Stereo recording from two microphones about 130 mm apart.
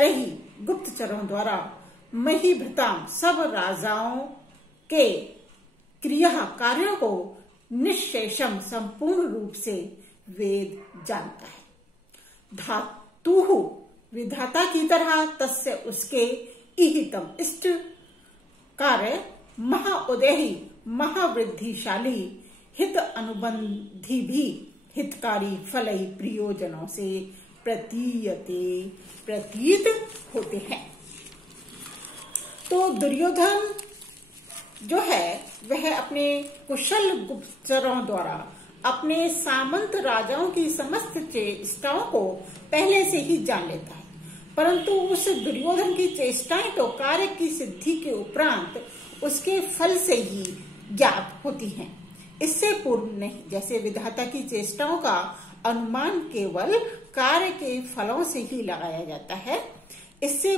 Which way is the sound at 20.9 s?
15° left (ahead or behind).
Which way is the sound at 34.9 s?
20° left (ahead or behind).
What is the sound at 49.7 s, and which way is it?
A woman's voice, 15° left (ahead or behind).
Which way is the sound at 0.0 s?
15° left (ahead or behind).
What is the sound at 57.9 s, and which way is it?
A woman's voice, 15° left (ahead or behind).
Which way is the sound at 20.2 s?
15° left (ahead or behind).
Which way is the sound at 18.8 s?
15° left (ahead or behind).